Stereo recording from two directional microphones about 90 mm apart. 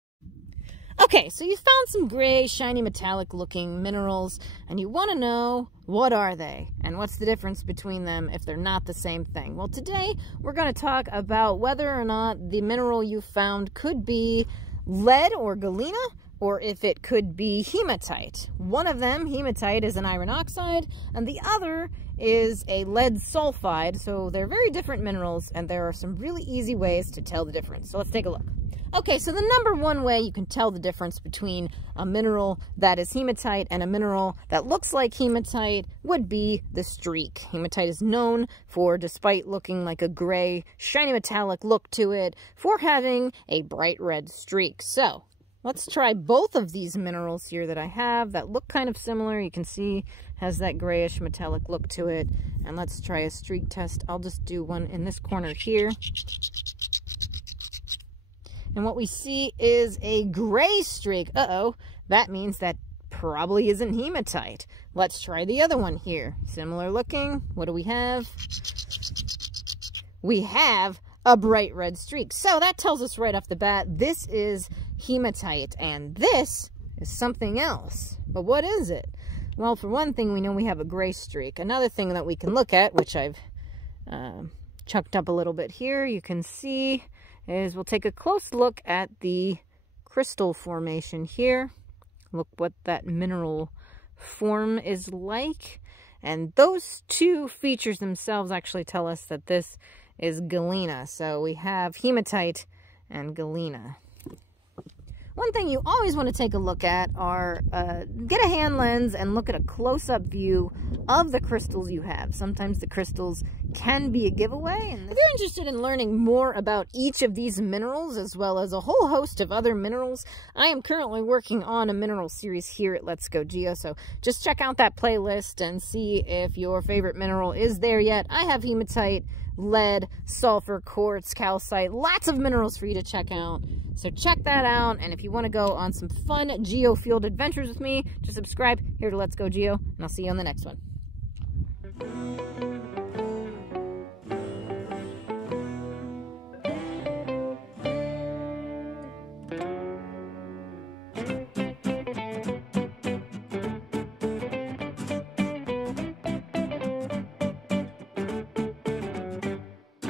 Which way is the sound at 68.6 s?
50° right (ahead or behind).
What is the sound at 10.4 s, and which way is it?
Speech, 30° right (ahead or behind).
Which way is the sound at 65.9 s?
35° right (ahead or behind).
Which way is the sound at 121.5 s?
40° right (ahead or behind).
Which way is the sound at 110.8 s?
35° right (ahead or behind).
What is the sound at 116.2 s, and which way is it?
Speech, 40° right (ahead or behind).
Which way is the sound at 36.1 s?
40° right (ahead or behind).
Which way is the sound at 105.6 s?
40° right (ahead or behind).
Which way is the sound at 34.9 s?
40° right (ahead or behind).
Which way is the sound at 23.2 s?
15° right (ahead or behind).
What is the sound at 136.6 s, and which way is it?
Speech, 45° right (ahead or behind).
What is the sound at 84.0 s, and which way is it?
Speech, 70° right (ahead or behind).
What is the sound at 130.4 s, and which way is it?
Speech, 25° right (ahead or behind).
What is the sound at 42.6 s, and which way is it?
Speech, 25° right (ahead or behind).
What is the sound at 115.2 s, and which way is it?
Speech, 90° right.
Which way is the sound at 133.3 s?
70° right (ahead or behind).